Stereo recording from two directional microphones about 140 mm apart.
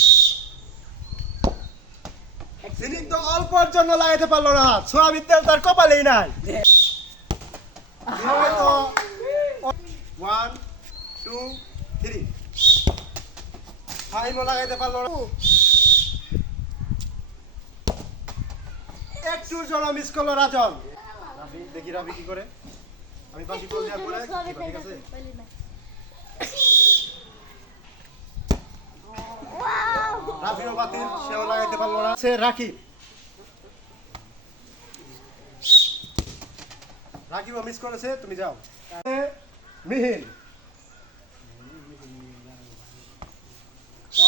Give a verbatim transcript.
Scenic তো অল্পর জন্য লাগাইতে পারলো না, সোয়াবিন তেল তার কপালেই নাই। ওয়ান টু থ্রি ফাইমও লাগাইতে পারলো না, একটু জন্য মিস করলো রাজন। দেখি রাবি কি করে, আমি বাকি কল দেওয়ার পরে ঠিক আছে। রাফিও বাতিল, সেও লাগাইতে পারলো না। সে রাখি রাকিবও মিস করেছে, তুমি যাও। মিহির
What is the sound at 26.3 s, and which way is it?
Speech, 10° left (ahead or behind).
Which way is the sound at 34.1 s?
40° right (ahead or behind).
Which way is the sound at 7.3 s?
35° right (ahead or behind).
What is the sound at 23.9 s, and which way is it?
Speech, centre (ahead or behind).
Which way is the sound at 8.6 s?
20° left (ahead or behind).